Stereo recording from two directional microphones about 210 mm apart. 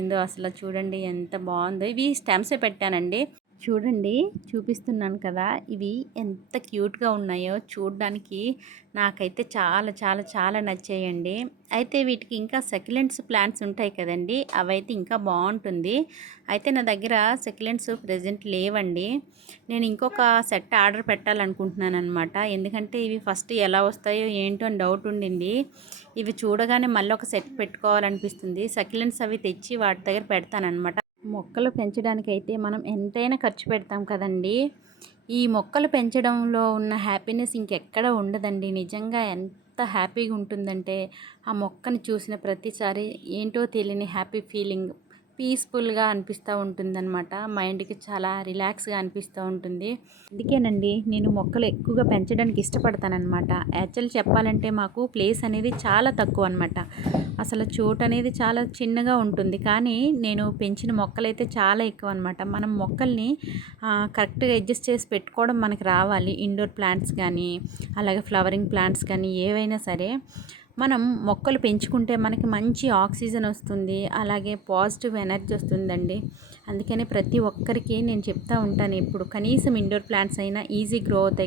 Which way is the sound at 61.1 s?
25° right (ahead or behind).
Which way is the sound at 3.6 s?
35° right (ahead or behind).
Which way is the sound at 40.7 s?
20° right (ahead or behind).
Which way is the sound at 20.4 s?
35° right (ahead or behind).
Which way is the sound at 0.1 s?
25° right (ahead or behind).